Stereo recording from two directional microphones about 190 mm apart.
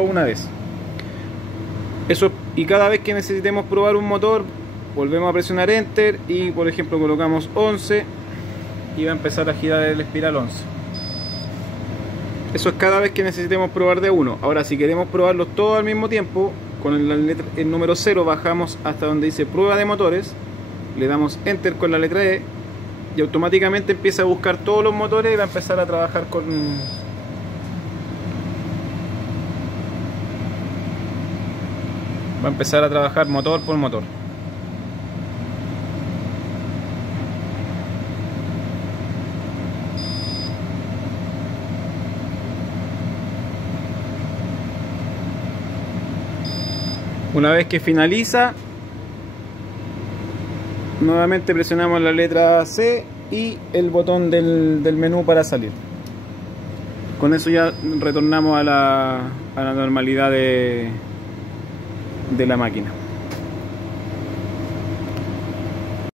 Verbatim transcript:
una vez. Eso, y cada vez que necesitemos probar un motor, volvemos a presionar Enter y por ejemplo colocamos once y va a empezar a girar el espiral once. Eso es cada vez que necesitemos probar de uno. Ahora, si queremos probarlos todos al mismo tiempo, con el, letra, el número cero bajamos hasta donde dice prueba de motores, le damos Enter con la letra E y automáticamente empieza a buscar todos los motores y va a empezar a trabajar con, va a empezar a trabajar motor por motor. Una vez que finaliza, nuevamente presionamos la letra C y el botón del, del menú para salir. Con eso ya retornamos a la, a la normalidad de, de la máquina.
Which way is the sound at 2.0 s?
5° right (ahead or behind).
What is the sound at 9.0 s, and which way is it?
Speech, 10° right (ahead or behind).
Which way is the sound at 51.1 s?
10° left (ahead or behind).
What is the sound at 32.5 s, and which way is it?
Speech, 5° right (ahead or behind).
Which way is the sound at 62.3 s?
15° left (ahead or behind).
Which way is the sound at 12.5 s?
Centre (ahead or behind).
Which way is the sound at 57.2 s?
15° left (ahead or behind).